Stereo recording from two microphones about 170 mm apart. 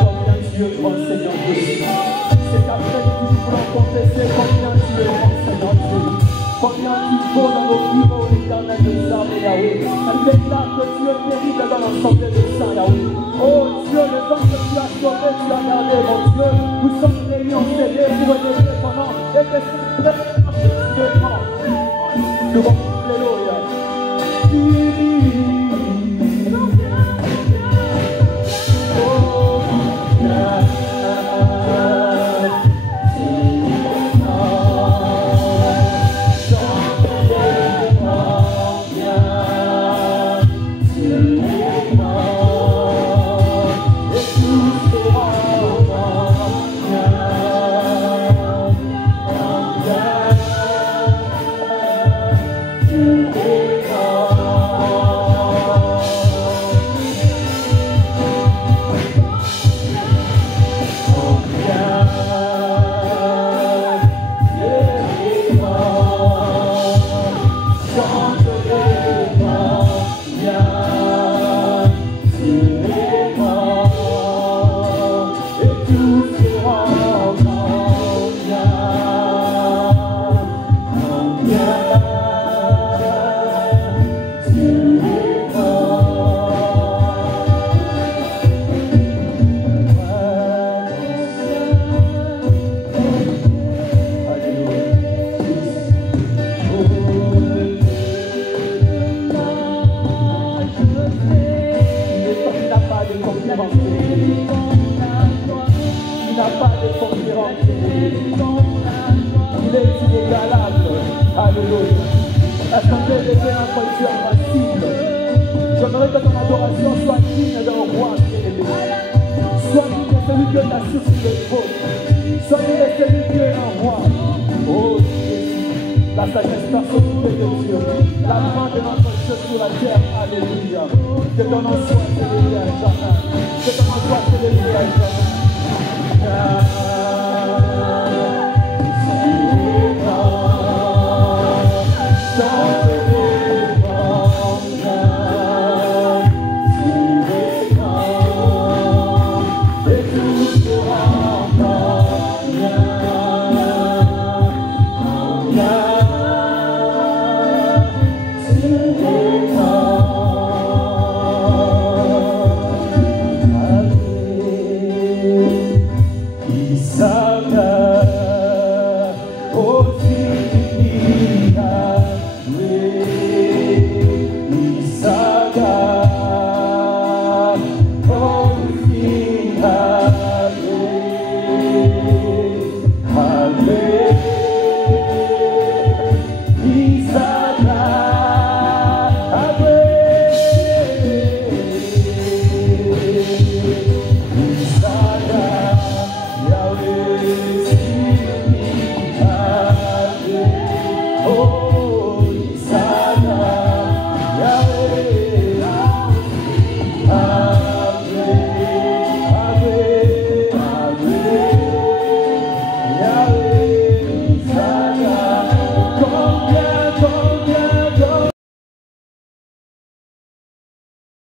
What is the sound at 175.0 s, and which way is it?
Music, 35° left (ahead or behind).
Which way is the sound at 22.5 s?
35° left (ahead or behind).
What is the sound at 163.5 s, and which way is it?
Music, 35° left (ahead or behind).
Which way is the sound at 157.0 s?
40° left (ahead or behind).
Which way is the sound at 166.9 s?
35° left (ahead or behind).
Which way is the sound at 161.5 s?
35° left (ahead or behind).